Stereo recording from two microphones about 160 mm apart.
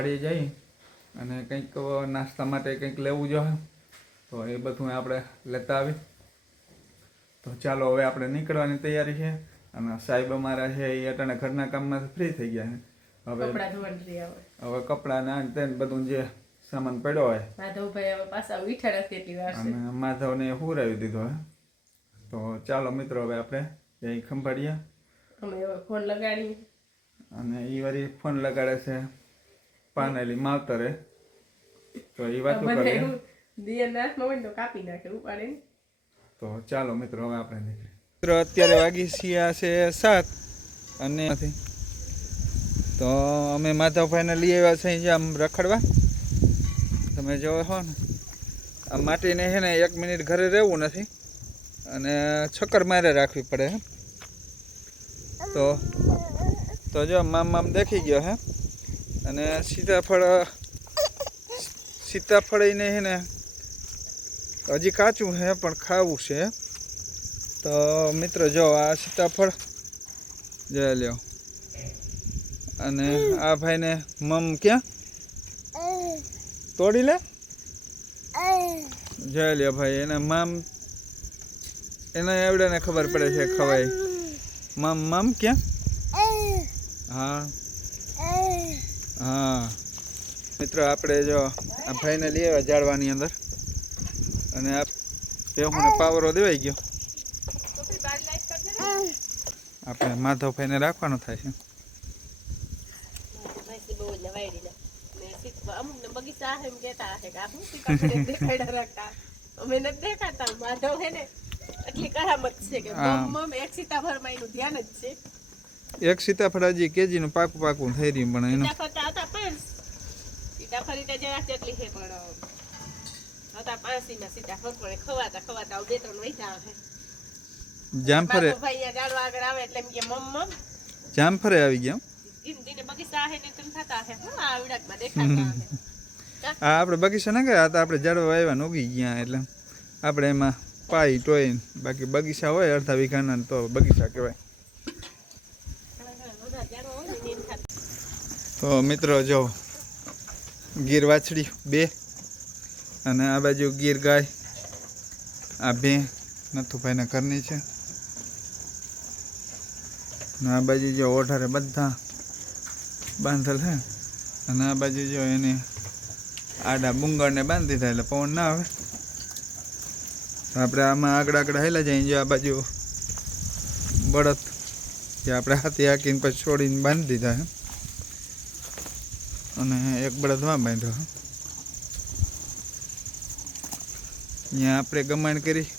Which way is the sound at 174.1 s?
10° left (ahead or behind).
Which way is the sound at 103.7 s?
Centre (ahead or behind).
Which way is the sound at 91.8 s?
25° left (ahead or behind).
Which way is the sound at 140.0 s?
5° left (ahead or behind).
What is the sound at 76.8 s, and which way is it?
Speech, centre (ahead or behind).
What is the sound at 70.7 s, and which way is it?
Speech, 5° left (ahead or behind).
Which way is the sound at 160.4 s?
20° left (ahead or behind).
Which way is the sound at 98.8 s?
15° right (ahead or behind).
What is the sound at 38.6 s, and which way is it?
Speech, 15° right (ahead or behind).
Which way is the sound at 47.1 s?
Centre (ahead or behind).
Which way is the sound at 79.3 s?
5° left (ahead or behind).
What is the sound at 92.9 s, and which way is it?
Speech, centre (ahead or behind).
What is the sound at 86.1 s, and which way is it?
Babbling, 15° right (ahead or behind).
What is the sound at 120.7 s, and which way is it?
Speech, 5° right (ahead or behind).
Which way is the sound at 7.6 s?
Centre (ahead or behind).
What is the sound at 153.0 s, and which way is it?
Cricket, 10° left (ahead or behind).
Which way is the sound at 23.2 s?
5° right (ahead or behind).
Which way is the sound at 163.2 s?
15° left (ahead or behind).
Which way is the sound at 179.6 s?
Centre (ahead or behind).